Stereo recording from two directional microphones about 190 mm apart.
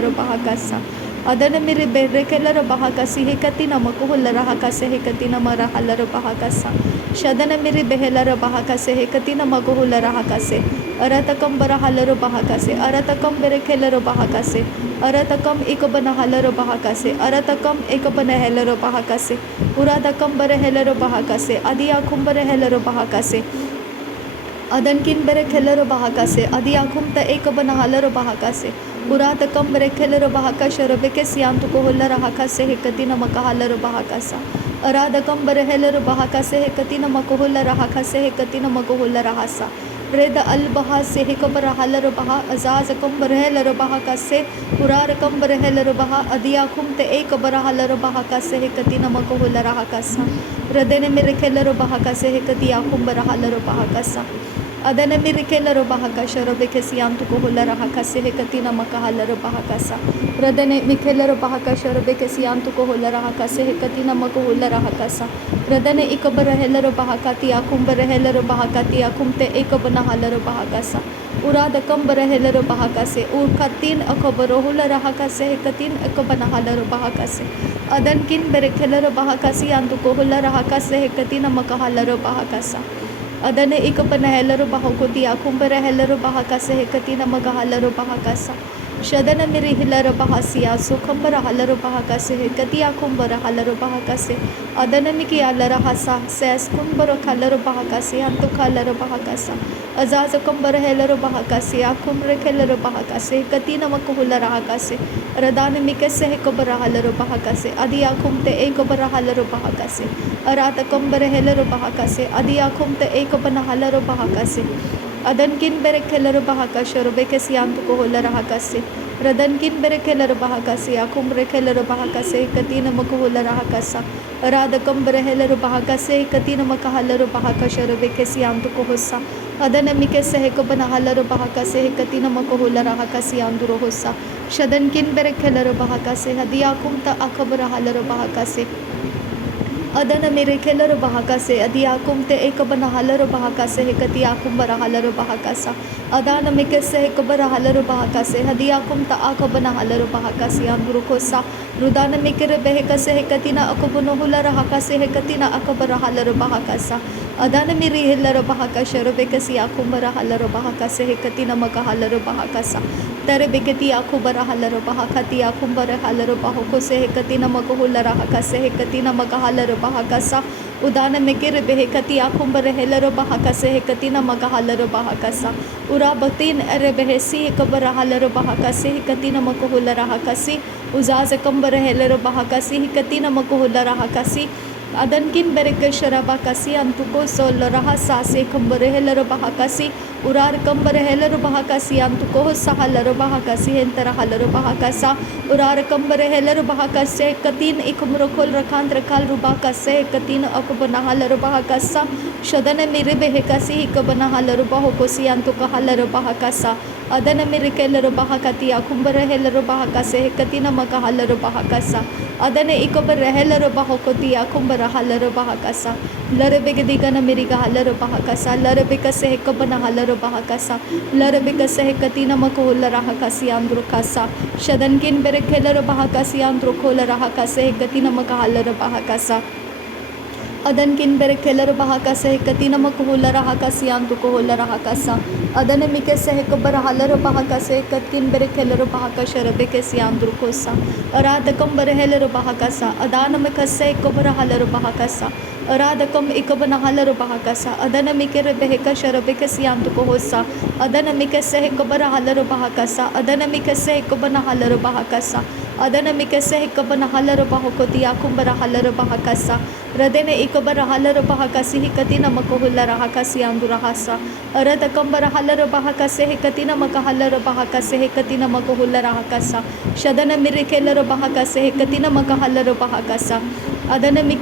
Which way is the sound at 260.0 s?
35° right (ahead or behind).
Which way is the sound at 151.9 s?
35° right (ahead or behind).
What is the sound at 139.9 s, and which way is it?
A woman's voice, 35° right (ahead or behind).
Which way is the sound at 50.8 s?
35° right (ahead or behind).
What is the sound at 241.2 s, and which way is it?
A woman's voice, 35° right (ahead or behind).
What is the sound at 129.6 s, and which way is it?
A woman's voice, 35° right (ahead or behind).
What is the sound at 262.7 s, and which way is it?
A woman's voice, 35° right (ahead or behind).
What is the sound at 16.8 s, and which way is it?
Speech, 35° right (ahead or behind).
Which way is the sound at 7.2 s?
35° right (ahead or behind).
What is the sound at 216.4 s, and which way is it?
A woman's voice, 35° right (ahead or behind).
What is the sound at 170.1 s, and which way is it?
A woman's voice, 35° right (ahead or behind).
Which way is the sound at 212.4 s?
35° right (ahead or behind).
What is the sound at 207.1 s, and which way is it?
A woman's voice, 35° right (ahead or behind).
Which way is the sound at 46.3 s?
35° right (ahead or behind).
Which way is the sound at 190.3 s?
35° right (ahead or behind).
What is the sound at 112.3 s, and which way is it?
A woman's voice, 35° right (ahead or behind).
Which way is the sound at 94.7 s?
35° right (ahead or behind).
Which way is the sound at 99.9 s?
35° right (ahead or behind).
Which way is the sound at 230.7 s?
30° right (ahead or behind).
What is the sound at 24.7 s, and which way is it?
A woman's voice, 35° right (ahead or behind).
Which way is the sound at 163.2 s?
35° right (ahead or behind).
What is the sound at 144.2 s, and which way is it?
A woman's voice, 35° right (ahead or behind).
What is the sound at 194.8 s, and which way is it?
A woman's voice, 35° right (ahead or behind).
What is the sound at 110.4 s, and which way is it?
A woman's voice, 35° right (ahead or behind).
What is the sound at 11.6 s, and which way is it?
Speech, 35° right (ahead or behind).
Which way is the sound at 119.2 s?
35° right (ahead or behind).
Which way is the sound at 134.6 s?
40° right (ahead or behind).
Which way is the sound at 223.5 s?
30° right (ahead or behind).